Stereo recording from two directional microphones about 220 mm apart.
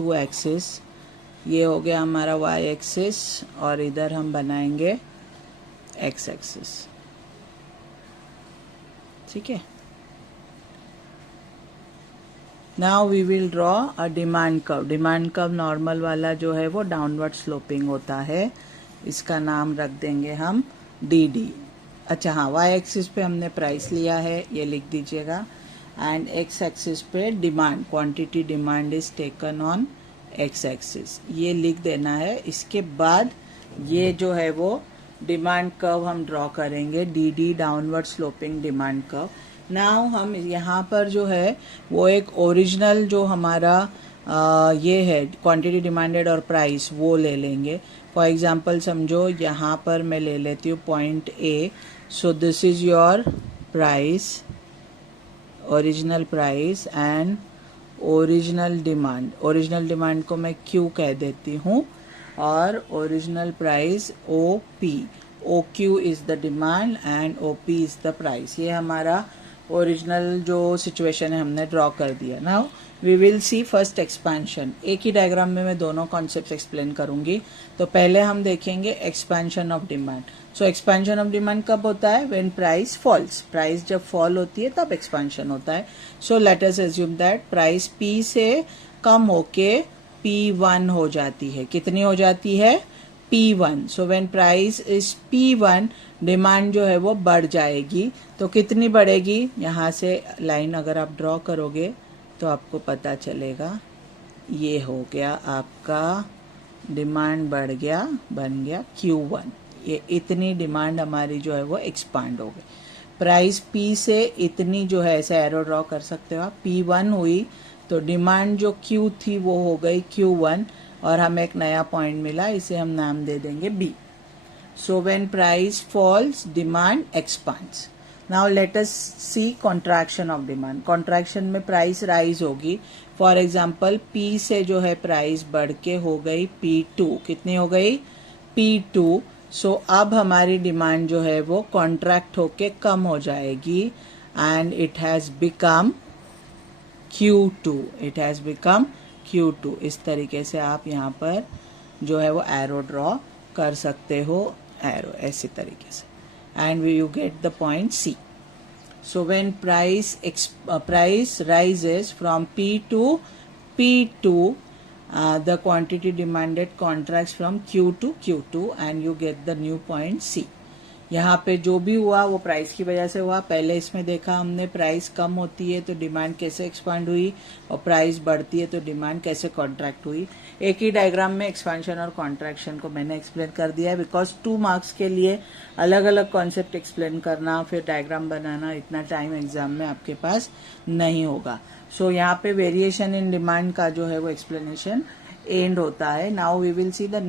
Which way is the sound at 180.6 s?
Centre (ahead or behind).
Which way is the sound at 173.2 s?
20° right (ahead or behind).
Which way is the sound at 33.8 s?
10° right (ahead or behind).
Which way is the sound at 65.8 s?
25° right (ahead or behind).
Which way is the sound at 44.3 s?
20° right (ahead or behind).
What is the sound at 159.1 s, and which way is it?
Speech, 15° right (ahead or behind).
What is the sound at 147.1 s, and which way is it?
Speech, 25° right (ahead or behind).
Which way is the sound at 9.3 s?
25° right (ahead or behind).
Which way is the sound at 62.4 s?
5° right (ahead or behind).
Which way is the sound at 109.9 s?
25° right (ahead or behind).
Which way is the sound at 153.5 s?
30° right (ahead or behind).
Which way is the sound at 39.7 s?
35° right (ahead or behind).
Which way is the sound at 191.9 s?
10° right (ahead or behind).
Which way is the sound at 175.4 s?
30° right (ahead or behind).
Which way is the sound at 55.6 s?
30° right (ahead or behind).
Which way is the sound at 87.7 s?
25° right (ahead or behind).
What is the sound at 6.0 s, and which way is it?
Speech, 25° right (ahead or behind).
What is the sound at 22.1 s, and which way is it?
Speech, 20° right (ahead or behind).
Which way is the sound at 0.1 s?
20° right (ahead or behind).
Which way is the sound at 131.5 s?
15° right (ahead or behind).